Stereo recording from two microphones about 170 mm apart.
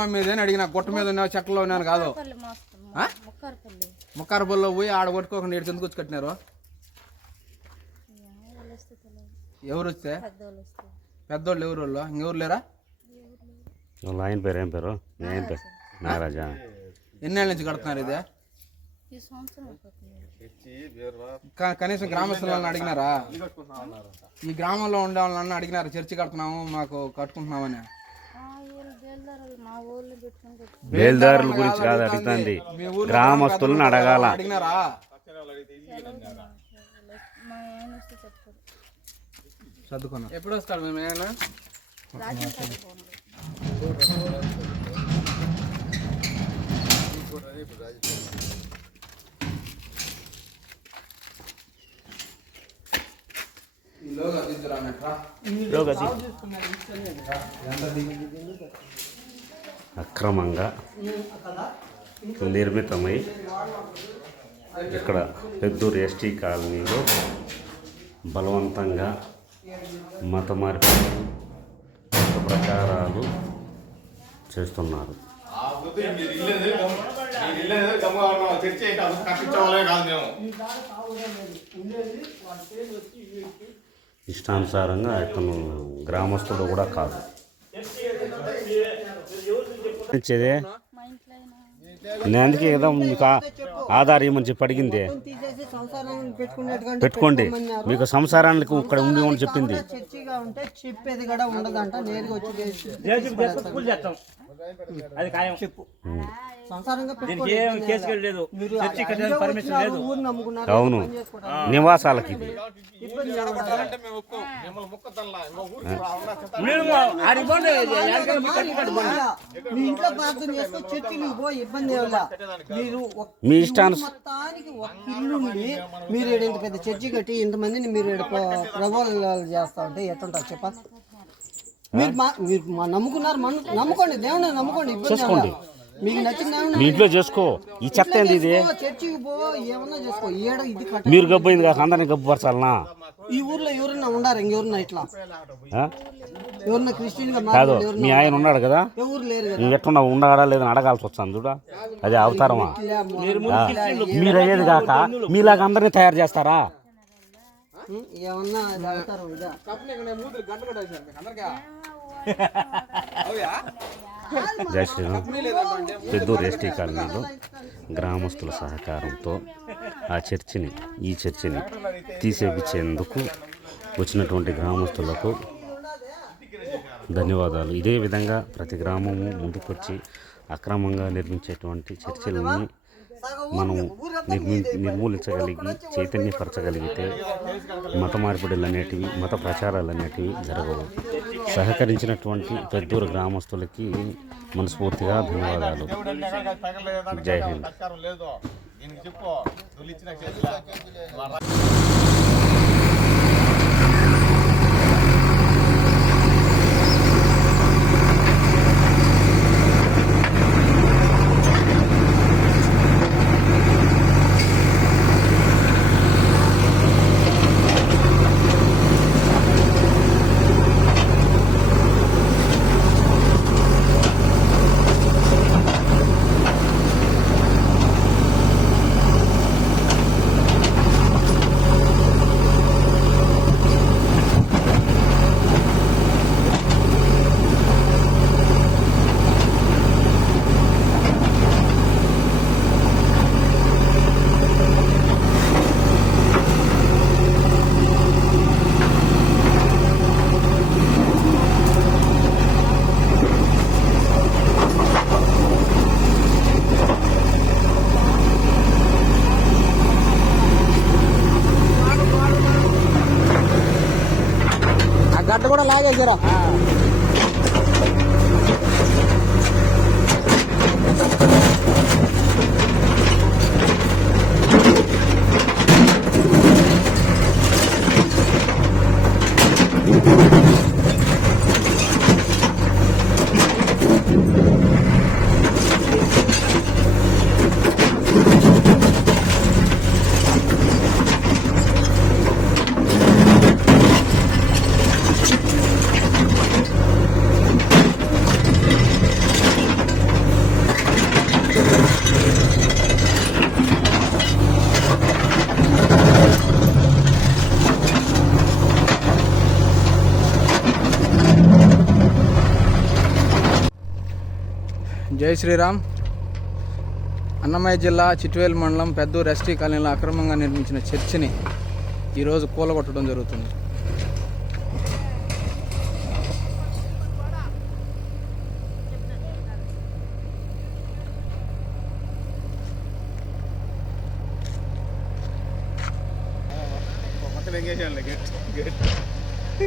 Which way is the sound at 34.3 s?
10° left (ahead or behind).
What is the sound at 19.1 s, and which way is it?
Speech, 10° right (ahead or behind).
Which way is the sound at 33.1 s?
10° right (ahead or behind).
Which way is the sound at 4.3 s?
5° left (ahead or behind).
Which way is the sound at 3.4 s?
10° right (ahead or behind).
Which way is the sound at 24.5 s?
5° left (ahead or behind).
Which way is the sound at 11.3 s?
5° left (ahead or behind).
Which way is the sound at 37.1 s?
10° left (ahead or behind).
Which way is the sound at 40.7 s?
20° left (ahead or behind).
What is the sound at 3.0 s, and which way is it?
Speech, 10° left (ahead or behind).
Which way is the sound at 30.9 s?
10° right (ahead or behind).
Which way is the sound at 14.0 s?
10° right (ahead or behind).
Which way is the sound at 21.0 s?
5° left (ahead or behind).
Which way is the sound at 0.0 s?
10° left (ahead or behind).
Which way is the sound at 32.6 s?
15° left (ahead or behind).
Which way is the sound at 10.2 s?
10° right (ahead or behind).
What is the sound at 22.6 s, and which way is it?
Speech, 5° left (ahead or behind).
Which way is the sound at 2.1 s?
10° right (ahead or behind).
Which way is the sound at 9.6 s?
5° left (ahead or behind).